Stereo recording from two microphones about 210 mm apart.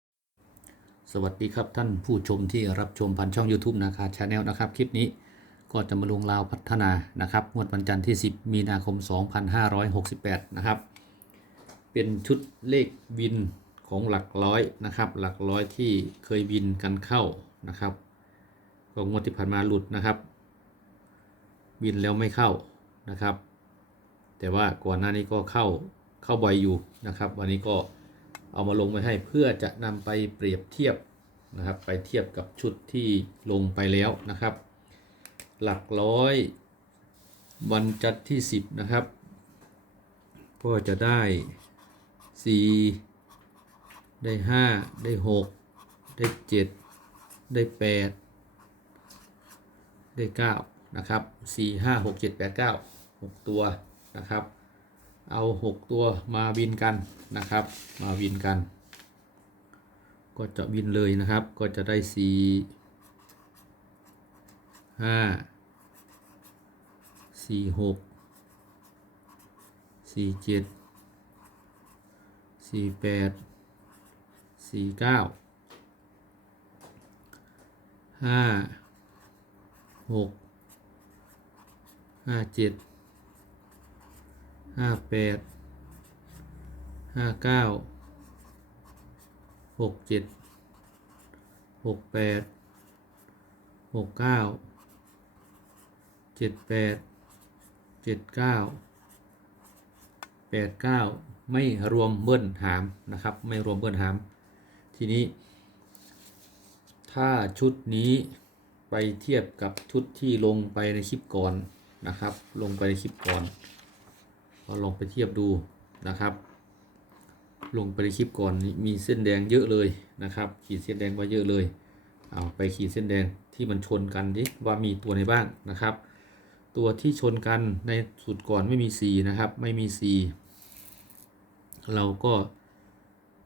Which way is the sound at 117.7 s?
60° right (ahead or behind).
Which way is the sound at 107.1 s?
55° right (ahead or behind).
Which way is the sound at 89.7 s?
50° right (ahead or behind).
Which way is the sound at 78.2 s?
50° right (ahead or behind).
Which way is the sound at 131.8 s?
55° right (ahead or behind).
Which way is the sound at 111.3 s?
50° right (ahead or behind).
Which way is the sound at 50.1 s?
55° right (ahead or behind).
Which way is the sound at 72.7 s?
55° right (ahead or behind).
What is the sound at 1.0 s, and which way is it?
Speech, 60° right (ahead or behind).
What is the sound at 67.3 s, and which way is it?
Speech, 50° right (ahead or behind).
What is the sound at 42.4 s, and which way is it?
Speech, 55° right (ahead or behind).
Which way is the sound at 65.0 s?
50° right (ahead or behind).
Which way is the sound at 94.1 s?
50° right (ahead or behind).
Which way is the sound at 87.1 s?
50° right (ahead or behind).